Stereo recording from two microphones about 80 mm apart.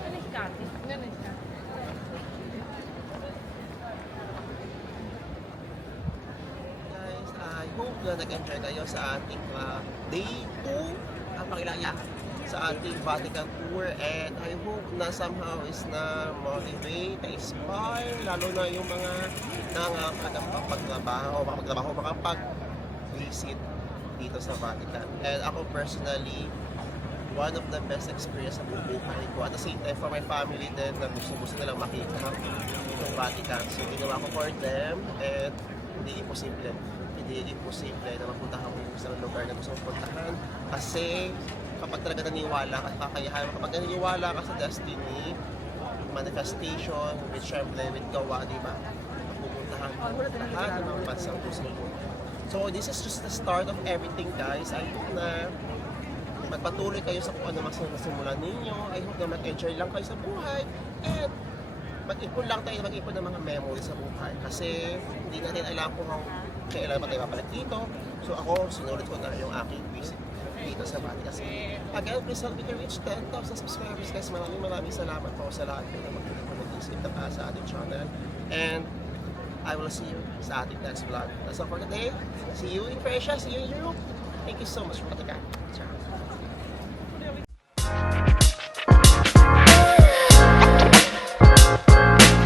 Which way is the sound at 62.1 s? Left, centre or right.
Centre.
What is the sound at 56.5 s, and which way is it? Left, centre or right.
Speech, centre.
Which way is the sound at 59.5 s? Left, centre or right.
Centre.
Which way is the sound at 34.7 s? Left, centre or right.
Centre.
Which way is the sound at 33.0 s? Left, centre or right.
Left.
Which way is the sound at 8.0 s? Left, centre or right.
Centre.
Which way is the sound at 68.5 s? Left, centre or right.
Centre.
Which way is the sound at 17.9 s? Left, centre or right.
Left.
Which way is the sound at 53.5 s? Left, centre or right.
Centre.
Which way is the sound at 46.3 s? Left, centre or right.
Centre.